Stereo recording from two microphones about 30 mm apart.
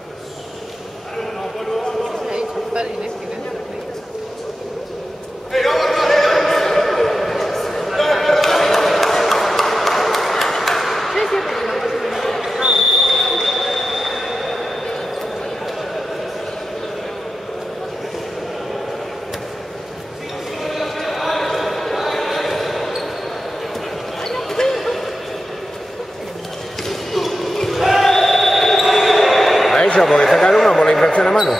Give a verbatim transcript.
에이, 족발이네, 이건. Ahí se puede sacar uno por la infracción a mano.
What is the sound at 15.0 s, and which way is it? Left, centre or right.
Basketball bounce, centre.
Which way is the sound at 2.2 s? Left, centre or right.
Right.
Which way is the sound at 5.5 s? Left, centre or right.
Centre.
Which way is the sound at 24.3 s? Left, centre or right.
Centre.